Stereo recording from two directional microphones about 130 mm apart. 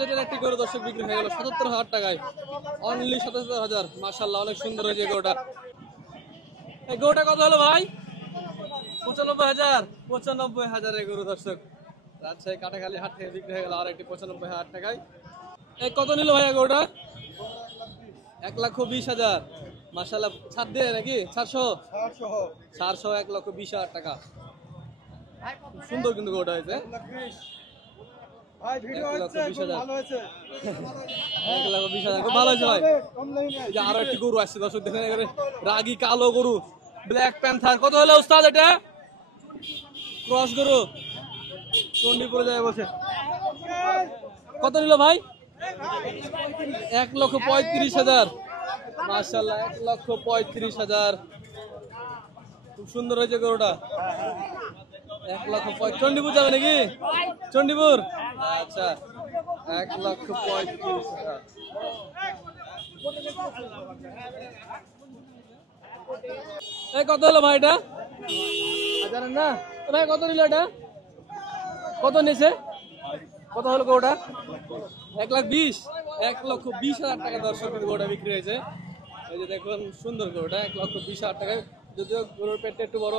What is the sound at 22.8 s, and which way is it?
A man's voice, 50° right (ahead or behind).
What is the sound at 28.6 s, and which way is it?
A man's voice, 20° left (ahead or behind).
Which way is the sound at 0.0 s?
50° right (ahead or behind).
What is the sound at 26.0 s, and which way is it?
Speech, 35° right (ahead or behind).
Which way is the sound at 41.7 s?
25° right (ahead or behind).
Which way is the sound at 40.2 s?
50° right (ahead or behind).